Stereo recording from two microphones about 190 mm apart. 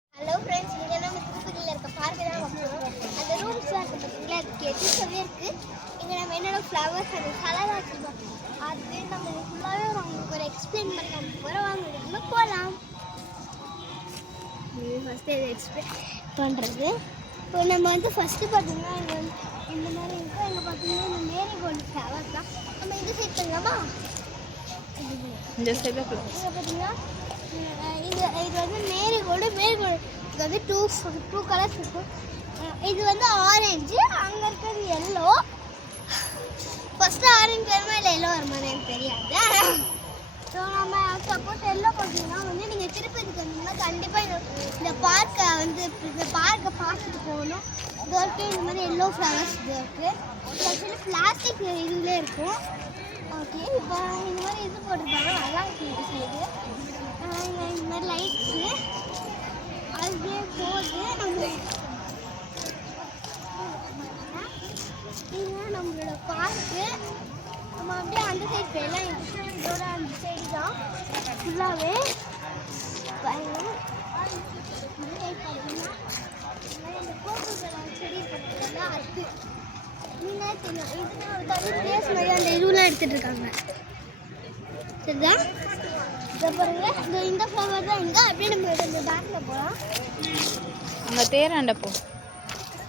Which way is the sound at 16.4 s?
25° right (ahead or behind).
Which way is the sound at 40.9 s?
5° right (ahead or behind).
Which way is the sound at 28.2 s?
10° right (ahead or behind).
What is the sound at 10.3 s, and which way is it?
A child's voice, 5° right (ahead or behind).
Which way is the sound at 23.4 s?
20° right (ahead or behind).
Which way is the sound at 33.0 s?
10° right (ahead or behind).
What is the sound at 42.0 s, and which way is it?
A child's voice, 15° right (ahead or behind).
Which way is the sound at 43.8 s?
10° right (ahead or behind).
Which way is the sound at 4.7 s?
10° right (ahead or behind).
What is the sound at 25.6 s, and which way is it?
A child's voice, centre (ahead or behind).